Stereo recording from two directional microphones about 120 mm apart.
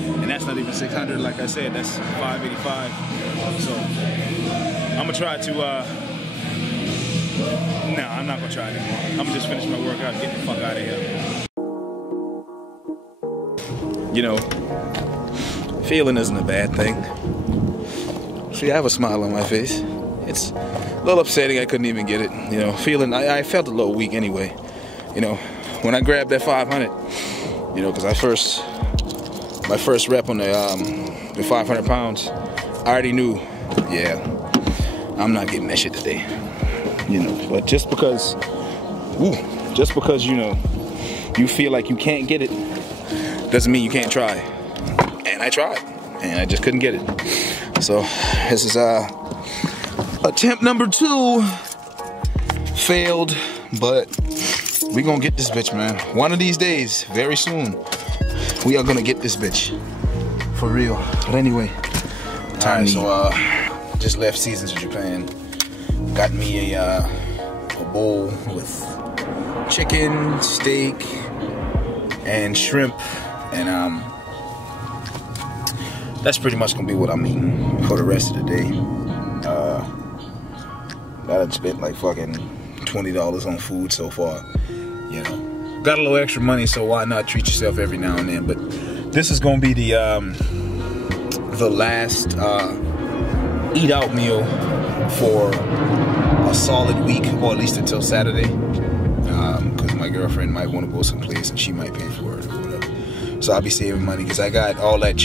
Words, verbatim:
and that's not even six hundred. Like I said, that's five eighty-five. So I'm gonna try to. Uh, no, I'm not gonna try anymore. I'm gonna just finish my workout and get the fuck out of here. You know, feeling isn't a bad thing. See, I have a smile on my face. It's a little upsetting I couldn't even get it. You know, feeling, I, I felt a little weak anyway. You know, when I grabbed that five hundred, you know, because I first, my first rep on the, um, the five hundred pounds, I already knew, yeah, I'm not getting that shit today. You know, but just because, ooh, just because, you know, you feel like you can't get it, doesn't mean you can't try. And I tried, and I just couldn't get it. So this is uh, attempt number two. Failed, but we gonna get this bitch, man. One of these days, very soon, we are gonna get this bitch. For real. But anyway, time. Right, so uh, just left Seasons of Japan. Got me a, uh, a bowl with chicken, steak, and shrimp. And um, that's pretty much gonna be what I'm eating for the rest of the day. Uh, I done spent like fucking twenty dollars on food so far. You know, got a little extra money, so why not treat yourself every now and then? But this is gonna be the um, the last uh, eat out meal for a solid week, or at least until Saturday, because um, my girlfriend might want to go someplace and she might pay for it or whatever. So I'll be saving money because I got all that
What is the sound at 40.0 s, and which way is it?
Speech, 15° right (ahead or behind).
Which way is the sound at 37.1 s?
20° right (ahead or behind).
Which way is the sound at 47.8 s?
Centre (ahead or behind).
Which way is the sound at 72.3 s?
10° left (ahead or behind).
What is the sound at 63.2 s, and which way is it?
Music, 5° left (ahead or behind).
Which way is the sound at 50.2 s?
5° left (ahead or behind).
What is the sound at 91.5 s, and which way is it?
Speech, 5° left (ahead or behind).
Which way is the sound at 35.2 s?
Centre (ahead or behind).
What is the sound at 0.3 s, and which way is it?
Speech, centre (ahead or behind).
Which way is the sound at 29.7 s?
Centre (ahead or behind).